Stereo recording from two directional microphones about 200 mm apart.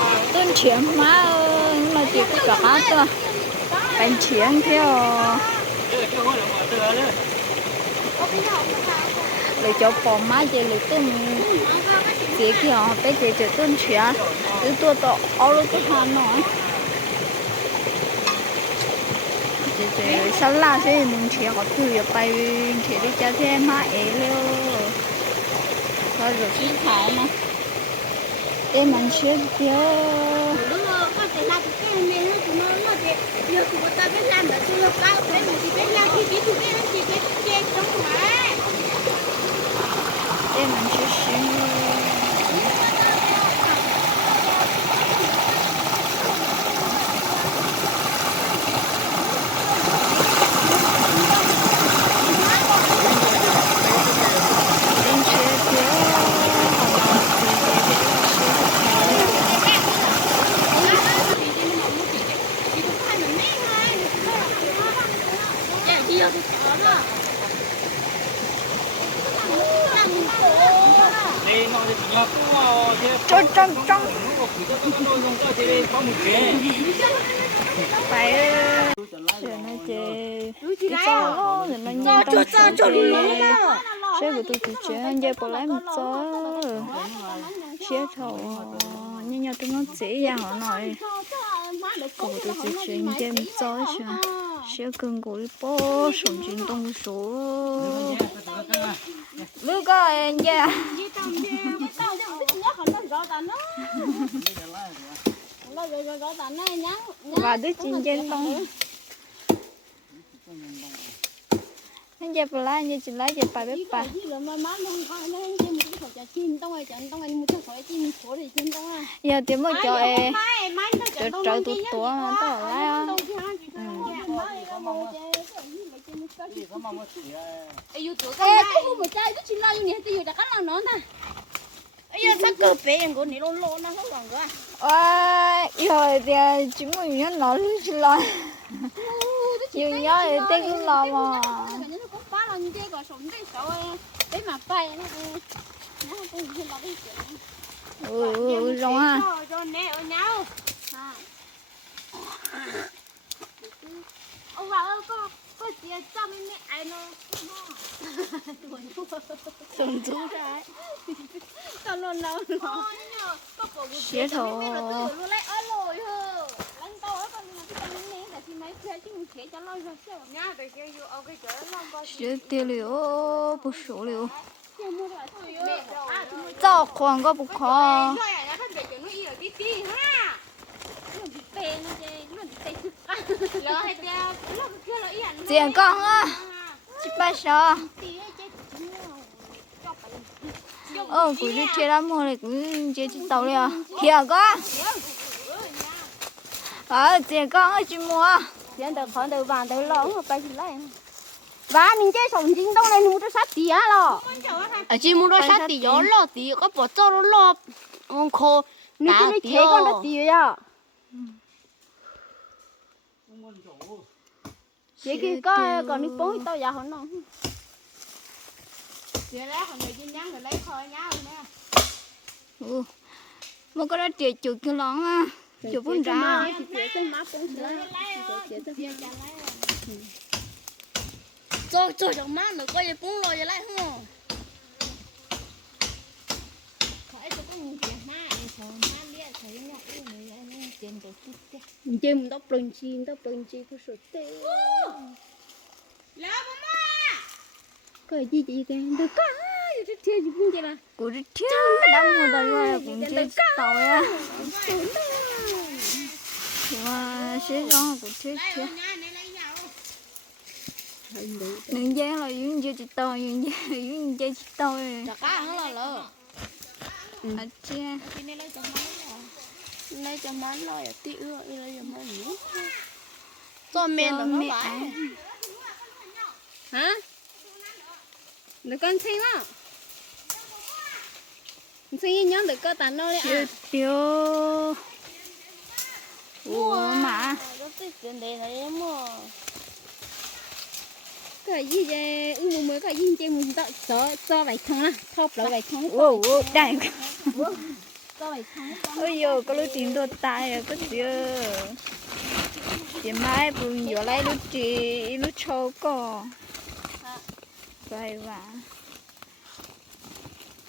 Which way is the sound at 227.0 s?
55° left (ahead or behind).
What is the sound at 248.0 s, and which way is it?
Speech, 50° left (ahead or behind).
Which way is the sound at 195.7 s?
10° left (ahead or behind).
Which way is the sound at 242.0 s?
55° left (ahead or behind).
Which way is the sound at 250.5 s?
50° left (ahead or behind).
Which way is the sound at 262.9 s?
10° left (ahead or behind).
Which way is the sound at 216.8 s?
10° left (ahead or behind).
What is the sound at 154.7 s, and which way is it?
Speech, 20° right (ahead or behind).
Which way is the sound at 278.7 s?
45° left (ahead or behind).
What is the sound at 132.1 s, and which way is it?
A child's voice, 40° right (ahead or behind).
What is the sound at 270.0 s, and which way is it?
Speech, 35° right (ahead or behind).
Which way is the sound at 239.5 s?
40° right (ahead or behind).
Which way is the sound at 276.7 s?
40° left (ahead or behind).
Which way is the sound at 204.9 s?
40° right (ahead or behind).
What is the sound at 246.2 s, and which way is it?
Children playing, 50° right (ahead or behind).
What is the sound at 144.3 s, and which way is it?
Speech, 10° right (ahead or behind).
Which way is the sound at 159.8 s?
35° right (ahead or behind).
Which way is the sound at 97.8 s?
20° left (ahead or behind).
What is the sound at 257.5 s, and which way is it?
Speech, 10° left (ahead or behind).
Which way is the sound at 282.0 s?
45° left (ahead or behind).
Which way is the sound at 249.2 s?
50° left (ahead or behind).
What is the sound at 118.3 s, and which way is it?
Speech, 25° left (ahead or behind).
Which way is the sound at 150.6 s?
20° right (ahead or behind).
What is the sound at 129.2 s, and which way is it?
Speech, 25° right (ahead or behind).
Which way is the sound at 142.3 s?
20° right (ahead or behind).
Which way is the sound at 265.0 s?
40° right (ahead or behind).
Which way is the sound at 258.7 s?
55° right (ahead or behind).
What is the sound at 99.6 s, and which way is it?
A child's voice, 10° left (ahead or behind).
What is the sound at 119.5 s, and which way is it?
A child's voice, 15° right (ahead or behind).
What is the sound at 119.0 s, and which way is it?
Speech, 15° right (ahead or behind).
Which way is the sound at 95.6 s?
10° right (ahead or behind).